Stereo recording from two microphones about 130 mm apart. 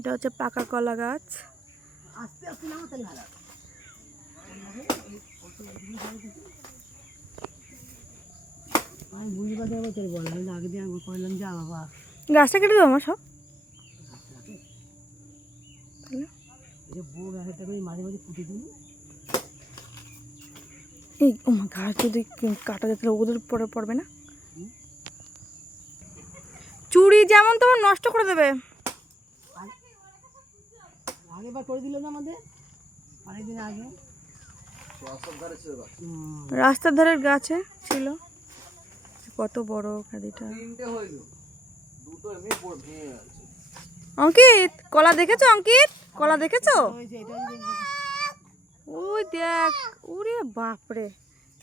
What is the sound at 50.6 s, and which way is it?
Speech, 15° right (ahead or behind).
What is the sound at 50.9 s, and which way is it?
Speech, 30° right (ahead or behind).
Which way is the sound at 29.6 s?
30° right (ahead or behind).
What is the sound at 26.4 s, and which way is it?
Chicken, centre (ahead or behind).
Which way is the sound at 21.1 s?
15° left (ahead or behind).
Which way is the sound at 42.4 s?
5° right (ahead or behind).